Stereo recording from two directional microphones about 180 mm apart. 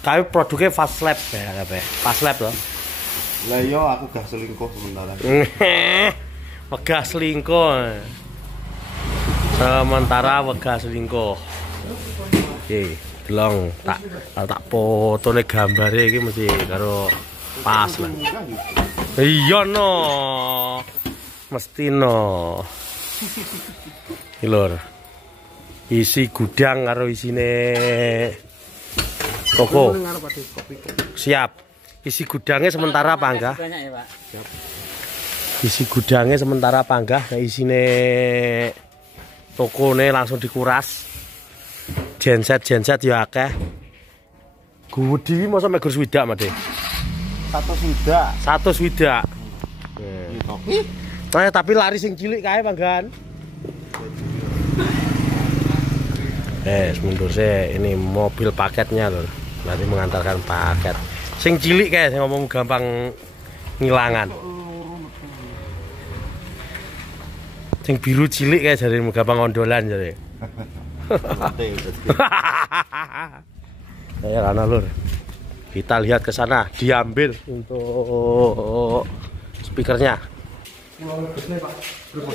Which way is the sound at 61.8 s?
Centre (ahead or behind).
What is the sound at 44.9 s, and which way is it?
Speech, 5° right (ahead or behind).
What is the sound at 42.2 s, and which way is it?
Speech, 5° right (ahead or behind).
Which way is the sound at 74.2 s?
20° right (ahead or behind).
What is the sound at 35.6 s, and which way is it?
Speech, 20° right (ahead or behind).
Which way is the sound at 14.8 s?
5° left (ahead or behind).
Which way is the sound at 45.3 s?
15° right (ahead or behind).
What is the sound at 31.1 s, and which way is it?
Speech, centre (ahead or behind).